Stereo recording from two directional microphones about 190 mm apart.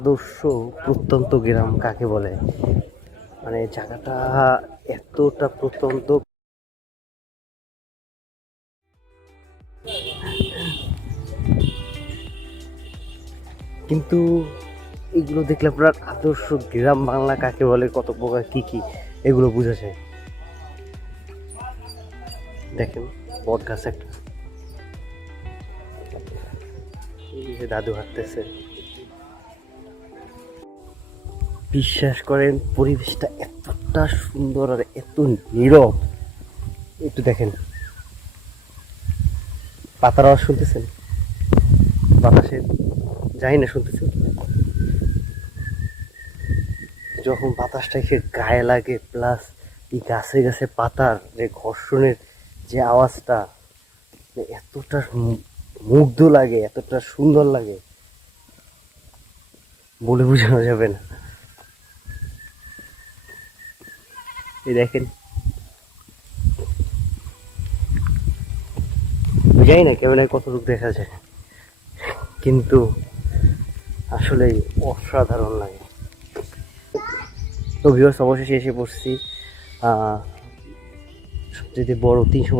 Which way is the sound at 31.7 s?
10° right (ahead or behind).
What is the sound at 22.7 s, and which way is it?
Speech, centre (ahead or behind).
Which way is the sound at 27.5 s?
5° right (ahead or behind).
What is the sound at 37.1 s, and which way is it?
Speech, 20° right (ahead or behind).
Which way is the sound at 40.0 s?
20° right (ahead or behind).